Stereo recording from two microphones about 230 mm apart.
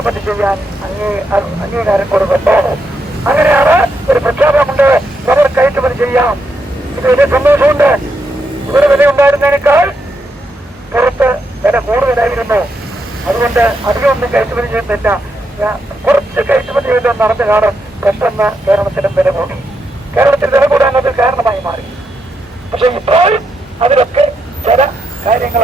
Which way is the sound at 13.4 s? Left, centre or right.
Centre.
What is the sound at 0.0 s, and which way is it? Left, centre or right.
Speech, centre.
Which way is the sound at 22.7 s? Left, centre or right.
Right.